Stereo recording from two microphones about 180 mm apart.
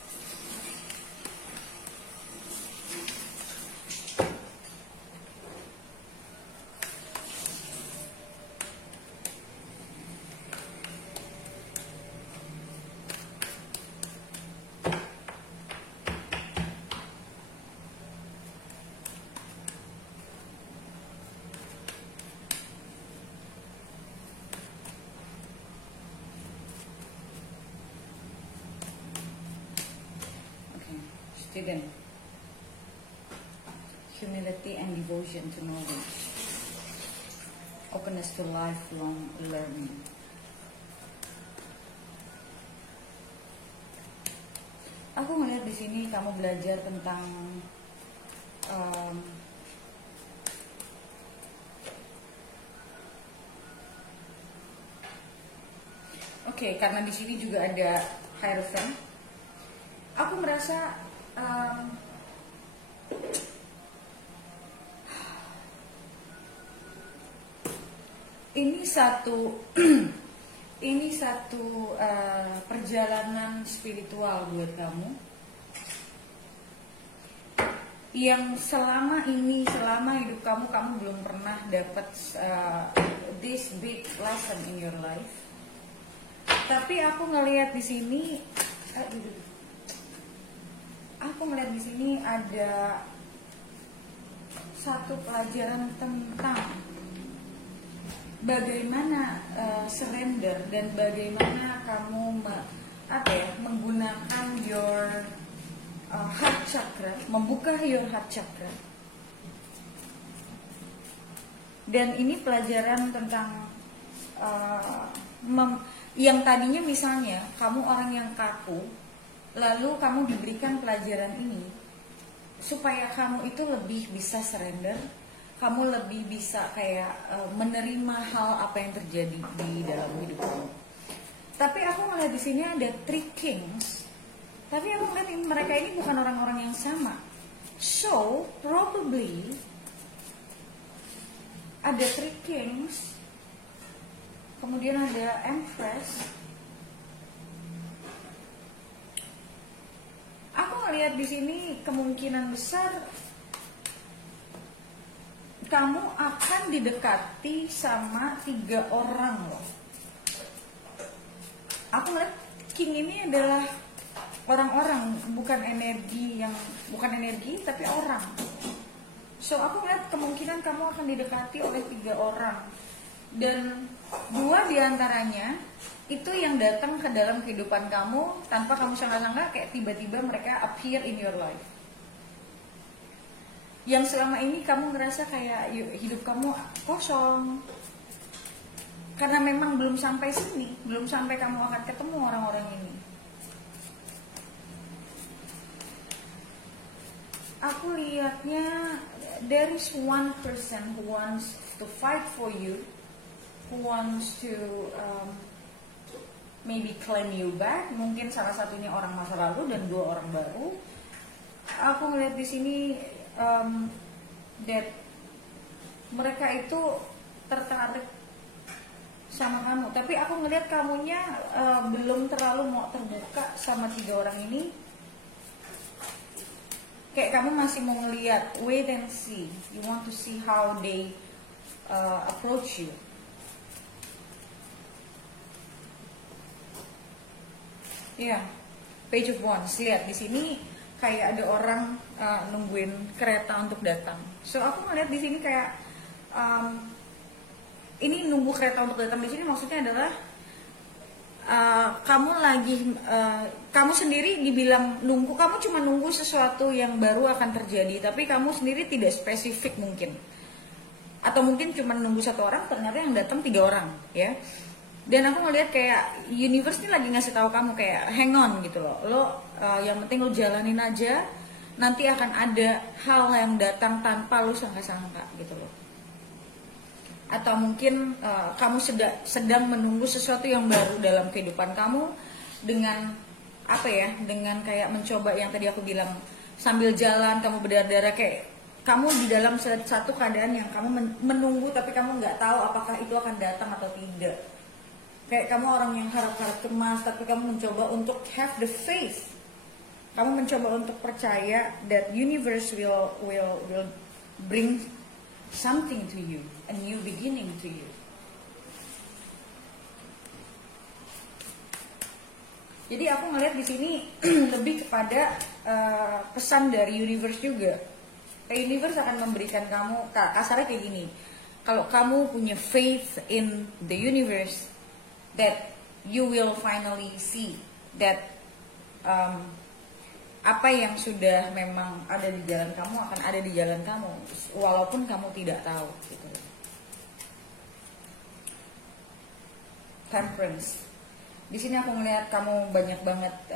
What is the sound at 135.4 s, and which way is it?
A woman's voice, 55° left (ahead or behind).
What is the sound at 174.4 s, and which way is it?
A woman's voice, 60° left (ahead or behind).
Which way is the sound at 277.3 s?
60° left (ahead or behind).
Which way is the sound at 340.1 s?
55° left (ahead or behind).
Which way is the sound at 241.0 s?
65° left (ahead or behind).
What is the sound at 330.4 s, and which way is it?
A woman's voice, 60° left (ahead or behind).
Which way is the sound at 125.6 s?
55° left (ahead or behind).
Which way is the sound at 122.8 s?
60° left (ahead or behind).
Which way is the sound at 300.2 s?
60° left (ahead or behind).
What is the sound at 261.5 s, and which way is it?
A woman's voice, 60° left (ahead or behind).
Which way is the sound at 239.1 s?
65° left (ahead or behind).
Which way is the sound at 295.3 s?
55° left (ahead or behind).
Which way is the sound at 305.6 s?
55° left (ahead or behind).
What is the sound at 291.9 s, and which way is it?
A woman's voice, 55° left (ahead or behind).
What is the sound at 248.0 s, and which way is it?
A woman's voice, 65° left (ahead or behind).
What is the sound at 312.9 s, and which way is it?
A woman's voice, 55° left (ahead or behind).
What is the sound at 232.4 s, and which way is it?
Speech, 60° left (ahead or behind).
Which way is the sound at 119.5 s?
60° left (ahead or behind).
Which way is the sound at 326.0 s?
60° left (ahead or behind).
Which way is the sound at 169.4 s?
60° left (ahead or behind).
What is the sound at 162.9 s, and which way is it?
A woman's voice, 60° left (ahead or behind).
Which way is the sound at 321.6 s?
60° left (ahead or behind).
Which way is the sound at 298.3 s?
60° left (ahead or behind).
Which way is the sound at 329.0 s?
60° left (ahead or behind).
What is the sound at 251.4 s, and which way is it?
A woman's voice, 70° left (ahead or behind).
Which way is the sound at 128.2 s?
60° left (ahead or behind).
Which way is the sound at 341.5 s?
60° left (ahead or behind).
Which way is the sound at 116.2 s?
65° left (ahead or behind).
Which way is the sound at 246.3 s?
70° left (ahead or behind).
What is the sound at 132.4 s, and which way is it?
A woman's voice, 60° left (ahead or behind).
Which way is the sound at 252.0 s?
65° left (ahead or behind).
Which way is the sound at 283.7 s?
65° left (ahead or behind).